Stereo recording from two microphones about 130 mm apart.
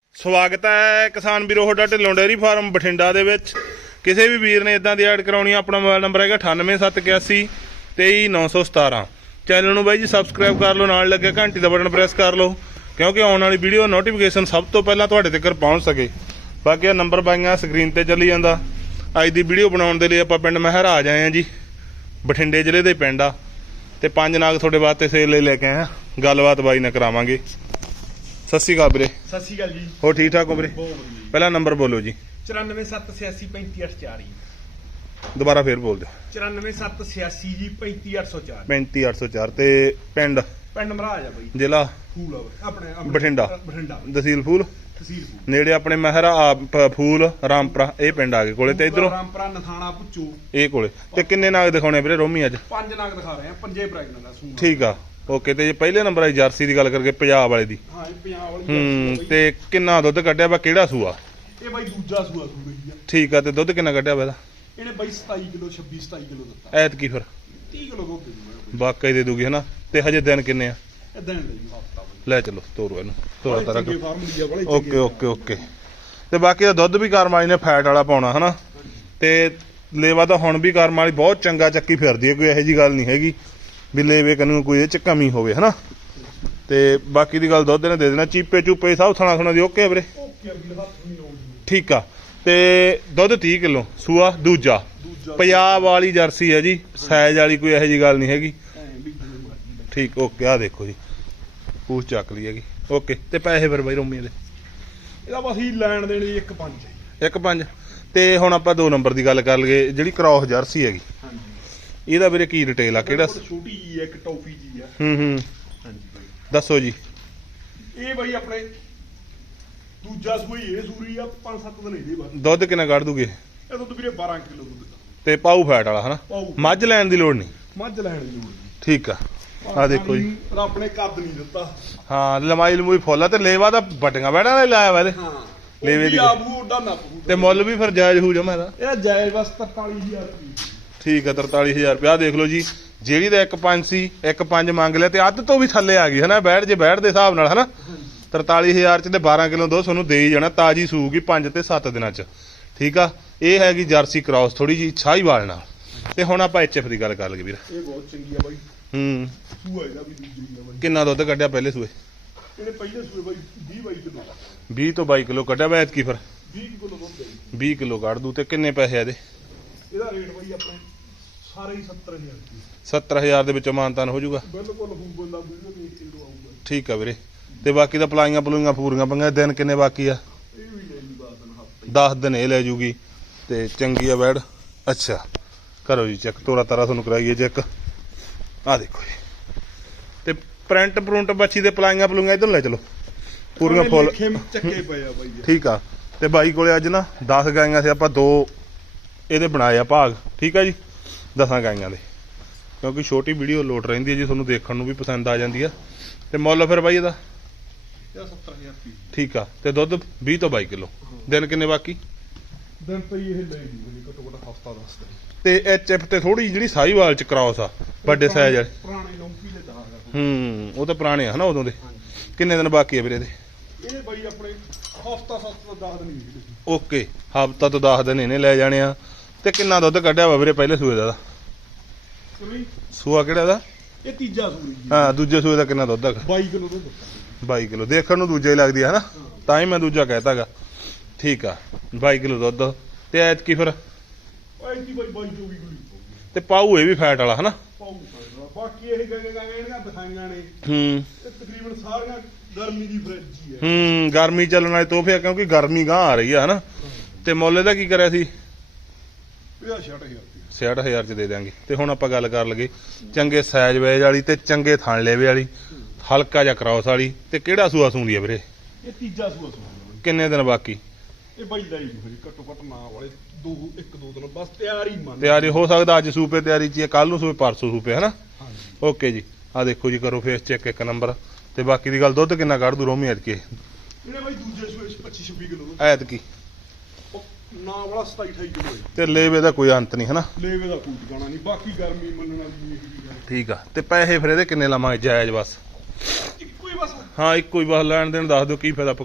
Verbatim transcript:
ਸਵਾਗਤ ਹੈ ਕਿਸਾਨ ਵੀਰੋ ਤੁਹਾਡਾ ਢਿੱਲੋਂ ਡੇਅਰੀ ਫਾਰਮ ਬਠਿੰਡਾ ਦੇ ਵਿੱਚ। ਕਿਸੇ ਵੀ ਵੀਰ ਨੇ ਇਦਾਂ ਦੀ ਐਡ ਕਰਾਉਣੀ ਆਪਣਾ ਮੋਬਾਈਲ ਨੰਬਰ ਹੈਗਾ ਅਠਾਨਵੇਂ ਸੱਤ ਇਕਿਆਸੀ ਤੇਈ ਨੌ ਸੌ ਸਤਾਰਾਂ। ਚੈਨਲ ਨੂੰ ਬਾਈ ਜੀ ਸਬਸਕ੍ਰਾਈਬ ਕਰ ਲਓ, ਨਾਲ ਲੱਗੇ ਘੰਟੀ ਦਾ ਬਟਨ ਪ੍ਰੈਸ ਕਰ ਲਓ ਕਿਉਂਕਿ ਆਉਣ ਵਾਲੀ ਵੀਡੀਓ ਨੋਟੀਫਿਕੇਸ਼ਨ ਸਭ ਤੋਂ ਪਹਿਲਾਂ ਤੁਹਾਡੇ ਤੱਕ ਪਹੁੰਚ ਸਕੇ। ਬਾਕੀ ਆ ਨੰਬਰ ਬਾਈਆਂ ਸਕਰੀਨ ਤੇ ਚੱਲੀ ਜਾਂਦਾ। ਅੱਜ ਦੀ ਵੀਡੀਓ ਬਣਾਉਣ ਦੇ ਲਈ ਆਪਾਂ ਪਿੰਡ ਮਹਿਰਾਜ ਆਏ ਆ ਜੀ, ਬਠਿੰਡੇ ਜ਼ਿਲ੍ਹੇ ਦੇ ਪਿੰਡ ਆ, ਤੇ ਪੰਜ ਨਾਗ ਤੁਹਾਡੇ ਵਾਸਤੇ ਸੇਲ ਲਈ ਲੈ ਕੇ ਆਏ ਆ। ਗੱਲਬਾਤ ਬਾਈ ਨਾਲ ਕਰਾਵਾਂਗੇ। ਸਤਿ ਸ਼੍ਰੀ ਅਕਾਲ ਵੀਰੇ। ਸਤਿ ਸ਼੍ਰੀ ਅਕਾਲ ਜੀ। ਹੋਰ ਠੀਕ ਠਾਕ ਹੋ ਵੀਰੇ? ਬਹੁਤ ਵਧੀਆ। ਪਹਿਲਾ ਨੰਬਰ ਬੋਲੋ ਜੀ। ਚੁਰਾਨਵੇਂ ਸੱਤ ਛਿਆਸੀ ਪੈਂਤੀ ਅੱਠ ਚਾਰ। ਦੁਬਾਰਾ ਫੇਰ ਬੋਲ ਦਿਓ। ਚੁਰਾਨਵੇਂ ਸੱਤ ਛਿਆਸੀ ਜੀ ਪੈਂਤੀ ਅੱਠ ਸੌ ਚਾਰ। ਪੈਂਤੀ ਅੱਠ ਸੌ ਚਾਰ। ਤੇ ਪਿੰਡ ਪਿੰਡ ਮਹਾਰਾਜ ਆ ਬਾਈ, ਜ਼ਿਲ੍ਹਾ ਫੂਲ ਆਪਣੇ ਬਠਿੰਡਾ। ਬਠਿੰਡਾ ਤਹਿਸੀਲ ਫੂਲ। ਤਹਿਸੀਲ ਫੂਲ ਨੇੜੇ ਆਪਣੇ ਮਹਿਰਾ ਫੂਲ ਰਾਮਪੁਰਾ ਇਹ ਪਿੰਡ ਆ ਗਏ ਕੋਲੇ, ਤੇ ਇਧਰੋਂ ਰਾਮਪੁਰਾ ਨਥਾਣਾ ਪੁੱਚੋ ਇਹ ਕੋਲੇ। ਤੇ ਕਿੰਨੇ ਨਾਗ ਦਿਖਾਉਣੇ ਵੀਰੇ ਰੋਮੀ ਅੱਜ? ਪੰਜ ਨਾਗ ਦਿਖਾ ਰਹੇ ਆ, ਪੰਜੇ ਪ੍ਰੈਗਨੈਂਟ ਆ ਸੂਣ। ਠੀਕ ਆ, ਓਕੇ। ਤੇ ਜੇ ਪਹਿਲੇ ਨੰਬਰ ਆਈ ਜਰਸੀ ਦੀ ਗੱਲ ਕਰਕੇ ਪੰਜਾਬ ਵਾਲੇ ਦੀ, ਹਾਂ ਪੰਜਾਬ ਵਾਲੀ ਹੂੰ, ਤੇ ਕਿੰਨਾ ਦੁੱਧ ਕੱਢਿਆ ਵਾ? ਕਿਹੜਾ ਸੂਆ ਇਹ ਬਾਈ? ਦੂਜਾ ਸੂਆ ਸੂਆ। ਠੀਕ ਆ। ਤੇ ਦੁੱਧ ਕਿੰਨਾ ਕੱਢਿਆ ਵਾ ਇਹਦਾ? ਇਹਨੇ ਬਾਈ ਸਤਾਈ ਕਿਲੋ ਛੱਬੀ ਸਤਾਈ ਕਿਲੋ ਦਿੱਤਾ। ਐਤ ਕੀ ਫਿਰ ਤੀਹ ਕਿਲੋ ਦੁੱਧ ਦੇ ਦੂਗਾ। ਵਾਕਈ ਦੇ ਦੂਗੀ ਹਨਾ। ਤੇ ਹਜੇ ਦਿਨ ਕਿੰਨੇ ਆ? ਇਹ ਦਿਨ ਲਈ ਹਫਤਾ। ਲੈ ਚਲੋ ਤੋਰੋ ਇਹਨੂੰ, ਤੋਰਾ ਤਾਰਾ। Okay okay okay. ਤੇ ਬਾਕੀ ਦਾ ਦੁੱਧ ਵੀ ਕਰਮ ਵਾਲੀ ਨੇ ਫੈਟ ਵਾਲਾ ਪਾਉਣਾ ਹਨਾ। ਤੇ ਲੇਵਾ ਤਾਂ ਹੁਣ ਵੀ ਕਰਮ ਵਾਲੀ ਬਹੁਤ ਚੰਗਾ ਚੱਕੀ ਫਿਰਦੀ ਹੈ, ਕੋਈ ਇਹੋ ਜਿਹੀ ਗੱਲ ਨਹੀਂ ਹੈਗੀ ਵੀ ਲੇਵੇ ਕਨੂੰ ਕੋਈ ਇਹ ਚ ਕਮੀ ਹੋਵੇ ਹਨਾ। ਤੇ ਬਾਕੀ ਦੀ ਗੱਲ ਦੁੱਧ ਨੇ ਦੇ ਦੇਣਾ। ਚੀਪੇ ਚੂਪੇ ਸਭ ਥਣਾ ਥਣਾ ਦੀ ਓਕੇ ਵੀਰੇ? ਠੀਕ ਆ। ਤੇ ਦੁੱਧ ਤੀਹ ਕਿਲੋ ਸੂਆ ਦੂਜਾ, ਪੰਜਾਬ ਵਾਲੀ ਜਰਸੀ ਹੈ ਜੀ, ਸਾਈਜ਼ ਵਾਲੀ ਕੋਈ ਇਹੋ ਜਿਹੀ ਗੱਲ ਨਹੀਂ ਹੈਗੀ। ਠੀਕ ਓਕੇ। ਆ ਦੇਖੋ ਜੀ ਪੂਛ ਚੱਕ ਲਈ ਹੈਗੀ। ਓਕੇ। ਤੇ ਪੈਸੇ ਫਿਰ ਬਾਈ ਰੋਮੀਆਂ ਦੇ? ਇਹਦਾ ਬਸ ਹੀ ਲੈਣ ਦੇਣ ਦੀ ਇੱਕ ਪੰਜ। ਇੱਕ ਪੰਜ। ਤੇ ਹੁਣ ਆਪਾਂ ਦੋ ਨੰਬਰ ਦੀ ਗੱਲ ਕਰ ਲਈਏ, ਜਿਹੜੀ ਕ੍ਰੋਸ ਜਰਸੀ ਹੈਗੀ, ਇਹਦਾ ਵੀਰੇ ਕੀ ਰਿਟੇਲ ਆ? ਕਿਹੜਾ? ਛੋਟੀ ਜੀ ਇੱਕ ਟੌਫੀ ਜੀ ਆ। ਹੂੰ ਹੂੰ ਦੱਸੋ ਜੀ। ਇਹ ਬਾਈ ਆਪਣੇ ਦੂਜਾ ਸੂਈ ਇਹ ਸੂਰੀ ਆ, ਪੰਜ ਸੱਤ ਦਿਨ ਇਹਦੇ ਬਾਅਦ। ਦੁੱਧ ਕਿੰਨਾ ਕੱਢ ਦੂਗੇ? ਇਹ ਦੁੱਧ ਵੀਰੇ ਬਾਰਾਂ ਕਿਲੋ ਦੁੱਧ। ਤੇ ਪਾਊ ਫੈਟ ਵਾਲਾ ਹਨਾ। ਮੱਝ ਲੈਣ ਦੀ ਲੋੜ ਨਹੀਂ? ਮੱਝ ਲੈਣ ਦੀ ਲੋੜ ਨਹੀਂ। ਠੀਕ ਆ। ਆ ਦੇਖੋ ਜੀ, ਰੱਬ ਨੇ ਕੱਦ ਨਹੀਂ ਦਿੱਤਾ। ਹਾਂ ਲੰਮਾਈ ਲੰਮੂਈ ਫੁੱਲ ਆ। ਤੇ ਲੇਵਾ ਤਾਂ ਵੱਡੀਆਂ ਬੈੜਾਂ ਨਾਲ ਲਾਇਆ ਵਾ ਇਹਦੇ। ਹਾਂ ਲੇਵੇ ਦੀ ਤੇ ਮੁੱਲ ਵੀ ਫਿਰ ਜਾਇਜ਼ ਹੋ ਜਮਾ ਇਹਦਾ? ਇਹ ਜਾਇਜ਼ ਬਸ ਤਰਤਾਲੀ ਹਜ਼ਾਰ ਰੁਪਏ। ਠੀਕ ਆ, ਤਰਤਾਲੀ ਹਜ਼ਾਰ ਰੁਪਏ। ਆ ਦੇਖ ਲਓ ਜੀ, ਜਿਹੜੀ ਦਾ ਇੱਕ ਪੰਜ ਸੀ ਇੱਕ ਪੰਜ ਮੰਗ ਲਿਆ ਤੇ ਅੱਧ ਤੋਂ ਵੀ ਥੱਲੇ ਆ ਗਈ ਹਨਾ ਬੈਠ ਜੇ ਬੈਠ ਦੇ ਹਿਸਾਬ ਨਾਲ ਹਨਾ। ਤਰਤਾਲੀ ਹਜ਼ਾਰ ਚ ਤੇ ਬਾਰਾਂ ਕਿਲੋ ਦੁੱਧ ਤੁਹਾਨੂੰ ਦੇ ਹੀ ਜਾਣਾ। ਤਾਜ਼ੀ ਸੂਗੀ ਪੰਜ ਤੇ ਸੱਤ ਦਿਨਾਂ ਚ। ਠੀਕ ਆ। ਇਹ ਹੈਗੀ ਜਰਸੀ ਕ੍ਰਾਸ ਥੋੜੀ ਜੀ ਸ਼ਾਹੀਵਾਲ ਨਾਲ। ਤੇ ਹੁਣ ਆਪਾਂ ਐਚ ਐਫ ਦੀ ਗੱਲ ਕਰ ਲਈਏ ਵੀਰ। ਇਹ ਬਹੁਤ ਚੰਗੀ ਆ ਬਾਈ। ਹੂੰ ਸੂਆ ਇਹਦਾ ਵੀ ਦੂਜੀ ਆ ਬਾਈ। ਕਿੰਨਾ ਦੁੱਧ ਕੱਢਿਆ ਪਹਿਲੇ ਸੂਏ? ਇਹਨੇ ਪਹਿਲੇ ਸੂਏ ਬਾਈ ਵੀਹ ਬਾਈ ਕਿਲੋ। ਵੀਹ ਤੋਂ ਬਾਈ ਕਿਲੋ ਕੱਢਿਆ। ਵੈਤ ਕੀ ਫਿਰ? ਵੀਹ ਕਿਲੋ ਦੁੱਧ। ਵੀਹ ਕਿਲੋ ਕੱਢ ਦੂ। ਤੇ ਕਿੰਨੇ ਪੈਸੇ ਇਹਦੇ? ਇਹਦਾ ਰੇਟ ਬਾਈ ਆਪਣੇ ਸਾਰੇ ਹੀ ਸੱਤਰ ਹਜ਼ਾਰ। ਸੱਤਰ ਹਜ਼ਾਰ ਦੇ ਵਿੱਚੋਂ ਮਾਨਤਾਨ ਹੋ ਜਾਊਗਾ? ਬਿਲਕੁਲ। ਠੀਕ ਆ ਵੀਰੇ। ਤੇ ਬਾਕੀ ਤਾਂ ਪਲਾਈਆਂ ਪਲੂਈਆਂ ਪੂਰੀਆਂ ਪੰਗੀਆਂ। ਦਿਨ ਕਿੰਨੇ ਬਾਕੀ ਆ? ਦਸ ਦਿਨ ਇਹ ਲੈ ਜੂਗੀ। ਤੇ ਚੰਗੀ ਆ ਬੈਡ। ਅੱਛਾ ਕਰੋ ਜੀ ਚੈੱਕ, ਤੋਰਾ ਤਾਰਾ ਤੁਹਾਨੂੰ ਕਰਾਈਏ ਚੈੱਕ। ਆ ਦੇਖੋ ਜੀ। ਤੇ ਪ੍ਰਿੰਟ ਪ੍ਰੁੰਟ ਬੱਚੀ ਦੇ ਪਲਾਈਆਂ ਪਲੂਈਆਂ ਇੱਧਰ ਲੈ ਚਲੋ ਪੂਰੀਆਂ ਫੁੱਲ ਚੱਕੇ ਪਏ ਆ ਬਾਈ। ਠੀਕ ਆ। ਤੇ ਬਾਈ ਕੋਲੇ ਅੱਜ ਨਾ ਦਸ ਗਾਈਆਂ ਸੀ, ਆਪਾਂ ਦੋ ਇਹਦੇ ਬਣਾਏ ਆ ਭਾਗ। ਠੀਕ ਆ ਜੀ, ਦਸਾਂ ਗਾਈਆਂ ਦੇ, ਕਿਉਂਕਿ ਛੋਟੀ ਵੀਡੀਓ ਲੋਟ ਰਹਿੰਦੀ ਹੈ ਜੀ, ਤੁਹਾਨੂੰ ਦੇਖਣ ਨੂੰ ਵੀ ਪਸੰਦ ਆ ਜਾਂਦੀ ਆ। ਤੇ ਮੁੱਲ ਫਿਰ ਬਾਈ ਇਹਦਾ ਸੱਤਰ ਹਜ਼ਾਰ ਰੁਪਏ। ਠੀਕ ਆ। ਤੇ ਦੁੱਧ ਵੀਹ ਤੋਂ ਬਾਈ ਕਿਲੋ। ਦਿਨ ਕਿੰਨੇ ਬਾਕੀ? ਦਿਨ ਤਾਂ ਇਹ ਲੈ ਜੀ ਘੱਟੋ ਘੱਟ ਹਫਤਾ ਦਸ ਦਿਨ। ਤੇ ਐਚ ਐਫ ਤੇ ਥੋੜੀ ਜਿਹੜੀ ਸਾਹੀਵਾਲ ਚ ਕ੍ਰਾਸ ਆ ਵੱਡੇ ਸਾਈਜ਼ ਵਾਲੇ। ਪੁਰਾਣੇ ਲੌਂਪੀ ਦੇ ਦਾ ਹੂੰ ਉਹ ਤਾਂ ਪੁਰਾਣੇ ਆ ਹਨਾ ਉਦੋਂ ਦੇ। ਕਿੰਨੇ ਦਿਨ ਬਾਕੀ ਆ ਵੀਰੇ ਇਹਦੇ? ਇਹ ਬਾਈ ਆਪਣੇ ਹਫਤਾ ਸੱਤ ਤੋਂ ਦਸ ਦਿਨ। ਓਕੇ ਹਫਤਾ ਤੋਂ ਦਸ ਦਿਨ ਇਹਨੇ ਲੈ ਜਾਣੇ ਆ। ਤੇ ਕਿੰਨਾ ਦੁੱਧ ਕੱਢਿਆ ਵਾ ਵੀਰੇ ਪਹਿਲੇ ਸੂਏ ਦਾ? ਸੂਆ ਕਿਹੜਾ ਦਾ? ਇਹ ਤੀਜਾ ਸੂਆ। ਹਾਂ ਦੂਜੇ ਸੂਏ ਦਾ ਕਿੰਨਾ ਦੁੱਧ ਹੈਗਾ? ਬਾਈ ਕਿਲੋ ਦੁੱਧ। ਬਾਈ ਕਿਲੋ। ਦੇਖਣ ਨੂੰ ਦੂਜਾ ਹੀ ਲੱਗਦੀ ਹੈ ਹਨਾ, ਤਾਂ ਹੀ ਮੈਂ ਦੂਜਾ ਕਹਿਤਾ ਗਾ। ਠੀਕ ਆ। ਬਾਈ ਕਿਲੋ ਦੁੱਧ। ਤੇ ਐਤ ਕੀ ਫਿਰ? ਤੇ ਪਾਊ ਇਹ ਵੀ ਫੈਟ ਵਾਲਾ ਹਨਾ। ਬਾਕੀ ਇਹ ਦਿਖਾਈਆਂ ਨੇ ਹੂੰ ਤਕਰੀਬਨ ਸਾਰੀਆਂ ਗਰਮੀ ਦੀ ਫਰਿੱਜ ਹੀ ਹੈ। ਹੂੰ ਗਰਮੀ ਚੱਲਣ ਵਾਲੇ ਤੋਹਫੇ, ਕਿਉਂਕਿ ਗਰਮੀ ਗਾਂ ਆ ਰਹੀ ਆ ਹਨਾ। ਤੇ ਮੁੱਲ ਇਹਦਾ ਕੀ ਕਰਿਆ ਸੀ? ਛਿਆਹਠ ਹਜ਼ਾਰ ਚ ਦੇ ਦਿਆਂਗੇ। ਤੇ ਹੁਣ ਆਪਾਂ ਗੱਲ ਕਰ ਲਗੇ ਚੰਗੇ ਸਾਈਜ਼ ਵੇਜ ਵਾਲੀ ਤੇ ਚੰਗੇ ਥਣ ਲੇਵੇ ਵਾਲੀ, ਹਲਕਾ ਜਿਹਾ ਕ੍ਰਾਸ ਵਾਲੀ। ਤੇ ਕਿਹੜਾ ਸੂਆ ਸੂੰਦੀ ਆ ਵੀਰੇ? ਇਹ ਤੀਜਾ ਸੂਆ ਸੂਆ। ਕਿੰਨੇ ਦਿਨ ਬਾਕੀ? ਇਹ ਬਾਈ ਲਈ ਘੱਟੋ ਘੱਟ ਨਾ ਵਾਲੇ ਦੋ ਇੱਕ ਦੋ ਦਿਨ ਬਸ ਤਿਆਰੀ ਮੰਨ। ਤਿਆਰੀ ਹੋ ਸਕਦਾ ਅੱਜ ਸੂਪੇ ਤਿਆਰੀ ਚ, ਕੱਲ ਨੂੰ ਸੂਪੇ ਪਰਸੋਂ ਸੂਪੇ ਹਨਾ। ਓਕੇ ਜੀ। ਆ ਦੇਖੋ ਜੀ, ਕਰੋ ਫੇਸ ਚੈੱਕ ਇੱਕ ਨੰਬਰ। ਤੇ ਬਾਕੀ ਦੀ ਗੱਲ ਦੁੱਧ ਕਿੰਨਾ ਕੱਢ ਦੂ ਰੋਮੀ ਐਤਕੀ? ਇਹਨੇ ਬਾਈ ਦੂਜੇ ਸੂਏ ਪੱਚੀ ਛੱਬੀ ਕਿਲੋ ਐਤਕੀ। ਨਾ ਵਾਲਾ ਸਤਾਈ ਅਠਾਈ ਕਿਲੋ। ਤੇ ਲੇਵੇ ਦਾ ਕੋਈ ਅੰਤ ਨਹੀਂ ਹਨਾ। ਲੇਵੇ ਦਾ ਕੋਈ ਟਿਕਾਣਾ ਨਹੀਂ। ਬਾਕੀ ਗਰਮੀ ਮੰਨਣ ਵਾਲੀ। ਠੀਕ ਆ। ਤੇ ਪੈਸੇ ਫਿਰ ਇਹਦੇ ਕਿੰਨੇ ਲਾਵਾਂਗੇ? ਜਾਇਜ਼ ਬਸ ਇੱਕੋ ਹੀ ਬਸ। ਹਾਂ ਇੱਕੋ ਹੀ ਬਸ। ਲੈਣ ਦੇਣ ਦੱਸ ਦਿਓ ਕੀ ਫਾਇਦਾ।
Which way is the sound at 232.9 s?
10° left (ahead or behind).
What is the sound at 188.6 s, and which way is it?
A man's voice, 25° left (ahead or behind).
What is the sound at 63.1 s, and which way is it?
A man's voice, 10° left (ahead or behind).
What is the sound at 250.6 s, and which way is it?
A man's voice, 15° left (ahead or behind).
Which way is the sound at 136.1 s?
35° left (ahead or behind).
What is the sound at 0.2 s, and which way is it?
Speech, 5° right (ahead or behind).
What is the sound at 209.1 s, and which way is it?
A man's voice, 15° left (ahead or behind).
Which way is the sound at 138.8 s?
15° right (ahead or behind).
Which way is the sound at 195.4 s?
30° left (ahead or behind).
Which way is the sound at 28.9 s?
10° left (ahead or behind).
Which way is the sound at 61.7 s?
25° left (ahead or behind).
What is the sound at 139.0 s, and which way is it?
A man's voice, 35° right (ahead or behind).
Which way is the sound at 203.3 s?
5° left (ahead or behind).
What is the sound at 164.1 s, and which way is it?
Speech, 25° left (ahead or behind).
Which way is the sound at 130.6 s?
30° left (ahead or behind).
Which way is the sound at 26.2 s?
5° left (ahead or behind).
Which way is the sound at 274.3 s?
15° left (ahead or behind).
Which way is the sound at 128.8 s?
5° left (ahead or behind).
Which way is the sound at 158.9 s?
Centre (ahead or behind).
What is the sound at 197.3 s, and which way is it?
A man's voice, 15° left (ahead or behind).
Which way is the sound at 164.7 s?
10° left (ahead or behind).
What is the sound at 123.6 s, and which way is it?
A man's voice, 5° left (ahead or behind).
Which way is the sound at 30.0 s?
20° left (ahead or behind).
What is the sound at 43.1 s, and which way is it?
A man's voice, 20° left (ahead or behind).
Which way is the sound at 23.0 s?
10° left (ahead or behind).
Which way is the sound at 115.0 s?
15° left (ahead or behind).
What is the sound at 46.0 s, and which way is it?
A man's voice, 15° left (ahead or behind).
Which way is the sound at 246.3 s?
15° left (ahead or behind).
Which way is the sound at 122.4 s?
20° left (ahead or behind).